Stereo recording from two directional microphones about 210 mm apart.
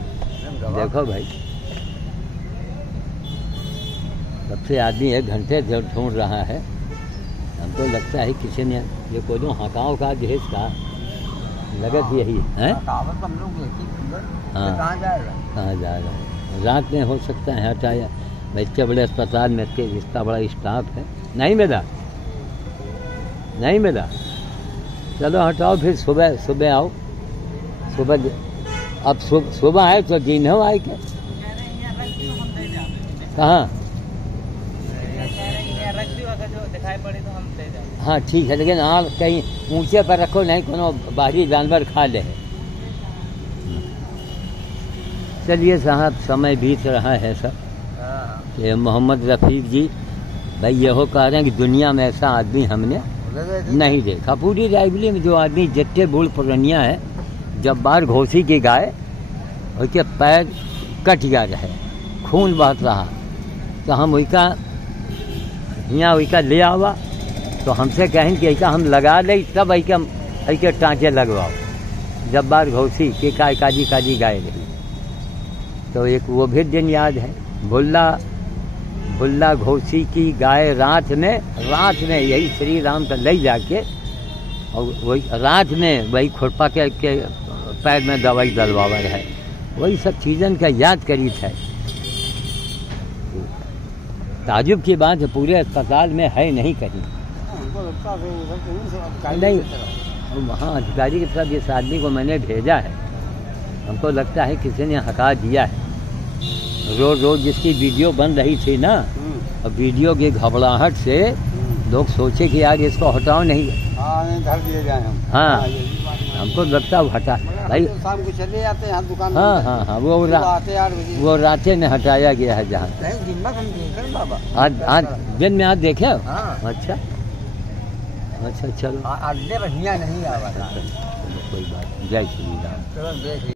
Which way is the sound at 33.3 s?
20° left (ahead or behind).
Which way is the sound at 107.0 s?
15° left (ahead or behind).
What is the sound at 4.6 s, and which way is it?
Speech, 10° left (ahead or behind).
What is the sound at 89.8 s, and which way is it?
Speech, 15° left (ahead or behind).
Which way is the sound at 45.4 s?
15° left (ahead or behind).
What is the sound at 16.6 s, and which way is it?
Speech, 25° left (ahead or behind).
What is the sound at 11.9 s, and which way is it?
Speech, 35° left (ahead or behind).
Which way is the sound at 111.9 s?
20° left (ahead or behind).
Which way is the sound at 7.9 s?
20° left (ahead or behind).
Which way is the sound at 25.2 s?
Centre (ahead or behind).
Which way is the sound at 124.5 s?
15° left (ahead or behind).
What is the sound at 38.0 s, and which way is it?
Speech, 20° left (ahead or behind).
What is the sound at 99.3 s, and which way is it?
Speech, 15° left (ahead or behind).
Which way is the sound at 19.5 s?
5° left (ahead or behind).